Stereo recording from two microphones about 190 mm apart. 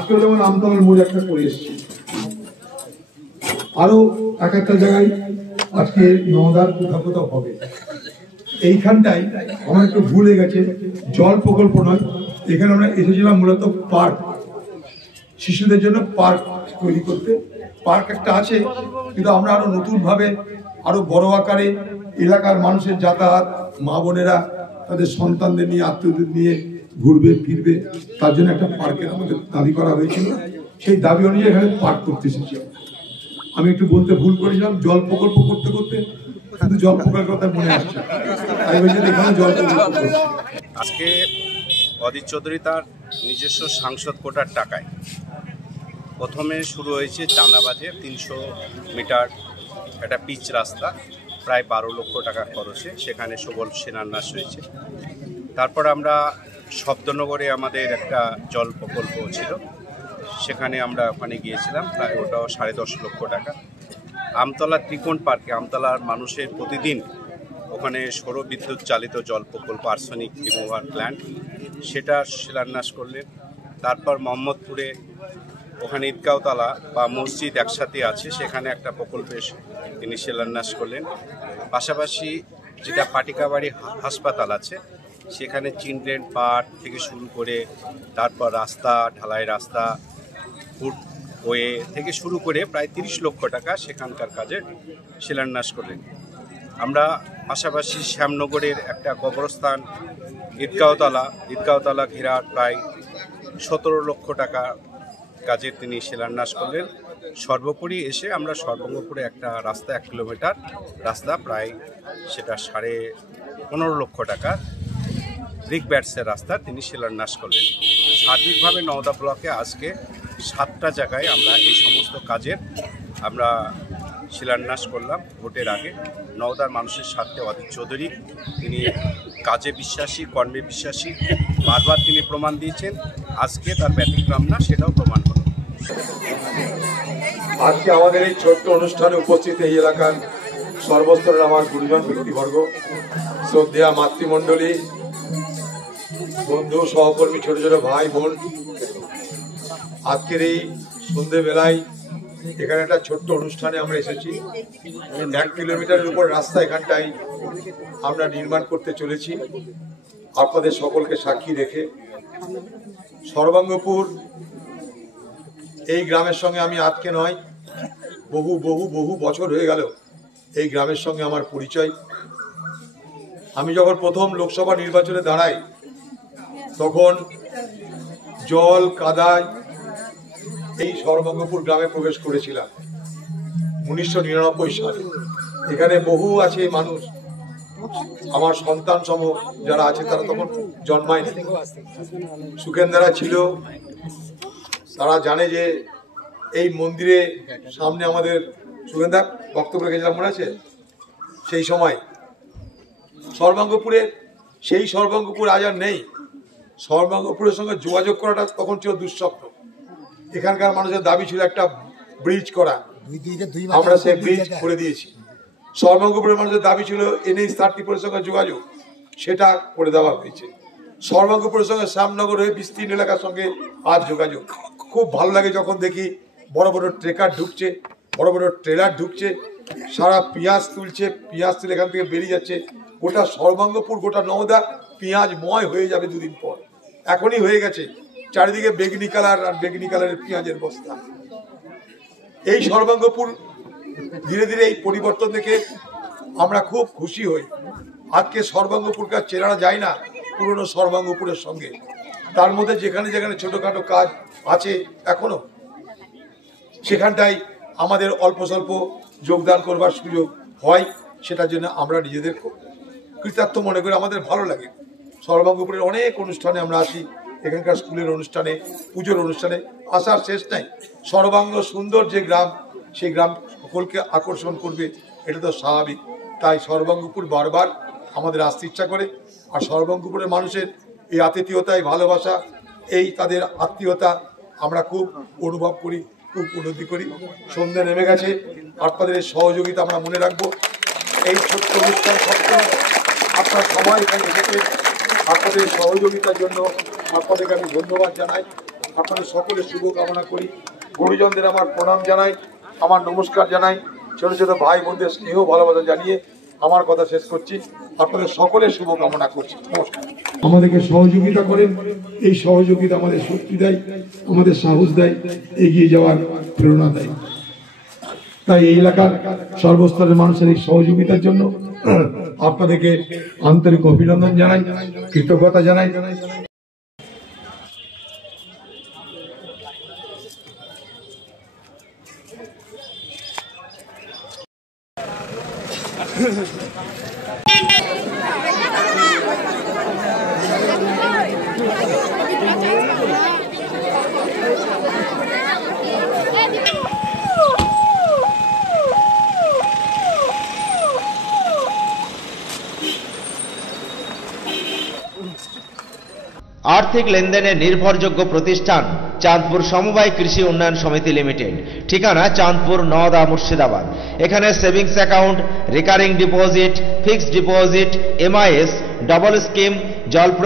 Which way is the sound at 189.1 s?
20° right (ahead or behind).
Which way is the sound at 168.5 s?
Centre (ahead or behind).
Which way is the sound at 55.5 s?
Centre (ahead or behind).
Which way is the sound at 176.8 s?
Centre (ahead or behind).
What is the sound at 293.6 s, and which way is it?
Speech, 65° right (ahead or behind).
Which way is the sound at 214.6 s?
Centre (ahead or behind).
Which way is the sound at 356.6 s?
Centre (ahead or behind).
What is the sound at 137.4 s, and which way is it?
Speech, 45° right (ahead or behind).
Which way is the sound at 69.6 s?
Centre (ahead or behind).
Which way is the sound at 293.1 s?
65° right (ahead or behind).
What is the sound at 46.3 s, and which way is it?
A man's voice, 5° left (ahead or behind).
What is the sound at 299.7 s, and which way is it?
Speech, 60° left (ahead or behind).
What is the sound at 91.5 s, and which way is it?
Speech, centre (ahead or behind).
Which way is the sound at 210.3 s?
Centre (ahead or behind).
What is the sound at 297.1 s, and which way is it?
Speech, 55° left (ahead or behind).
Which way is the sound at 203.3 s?
Centre (ahead or behind).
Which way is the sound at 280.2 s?
5° left (ahead or behind).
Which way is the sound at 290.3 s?
30° right (ahead or behind).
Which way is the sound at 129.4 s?
Centre (ahead or behind).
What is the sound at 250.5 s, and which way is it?
A man's voice, centre (ahead or behind).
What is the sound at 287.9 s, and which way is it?
A man's voice, 50° right (ahead or behind).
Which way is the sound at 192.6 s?
Centre (ahead or behind).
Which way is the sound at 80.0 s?
Centre (ahead or behind).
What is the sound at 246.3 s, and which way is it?
A man's voice, centre (ahead or behind).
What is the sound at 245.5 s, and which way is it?
A man's voice, 45° right (ahead or behind).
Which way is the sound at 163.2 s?
Centre (ahead or behind).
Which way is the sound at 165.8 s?
Centre (ahead or behind).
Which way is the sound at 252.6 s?
5° right (ahead or behind).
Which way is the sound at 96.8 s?
5° left (ahead or behind).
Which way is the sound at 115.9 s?
5° left (ahead or behind).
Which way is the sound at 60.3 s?
Centre (ahead or behind).